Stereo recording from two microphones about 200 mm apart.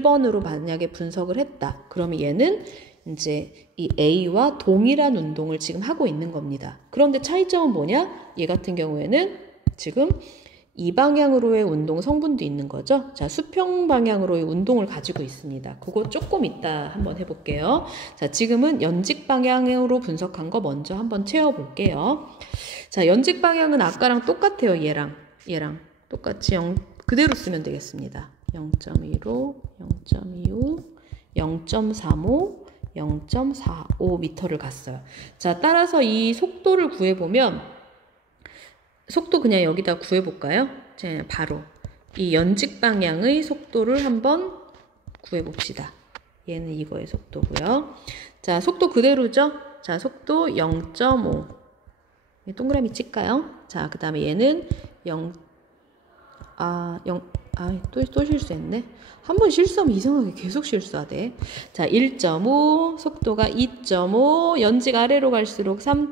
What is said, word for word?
번으로 만약에 분석을 했다. 그러면 얘는 이제 이 A와 동일한 운동을 지금 하고 있는 겁니다. 그런데 차이점은 뭐냐? 얘 같은 경우에는 지금 이 방향으로의 운동 성분도 있는 거죠. 자, 수평 방향으로의 운동을 가지고 있습니다. 그거 조금 이따 한번 해볼게요. 자, 지금은 연직 방향으로 분석한 거 먼저 한번 채워볼게요. 자, 연직 방향은 아까랑 똑같아요. 얘랑 얘랑 똑같이 영, 그대로 쓰면 되겠습니다. 영 점 일오, 영 점 이오, 영 점 삼오, 영 점 사오 미터를 갔어요. 자, 따라서 이 속도를 구해보면 속도 그냥 여기다 구해볼까요? 자, 바로 이 연직 방향의 속도를 한번 구해봅시다. 얘는 이거의 속도고요. 자, 속도 그대로죠? 자, 속도 영 점 오. 동그라미 칠까요? 자, 그 다음에 얘는 영, 아, 영, 아, 또, 또 실수했네. 한 번 실수하면 이상하게 계속 실수하대. 자, 일 점 오, 속도가 이 점 오, 연직 아래로 갈수록 삼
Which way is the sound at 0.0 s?
25° right (ahead or behind).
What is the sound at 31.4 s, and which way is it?
A man's voice, 20° right (ahead or behind).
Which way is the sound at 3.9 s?
25° right (ahead or behind).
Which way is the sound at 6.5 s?
20° right (ahead or behind).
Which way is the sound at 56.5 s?
25° right (ahead or behind).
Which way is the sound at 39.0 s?
25° right (ahead or behind).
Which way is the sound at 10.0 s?
20° right (ahead or behind).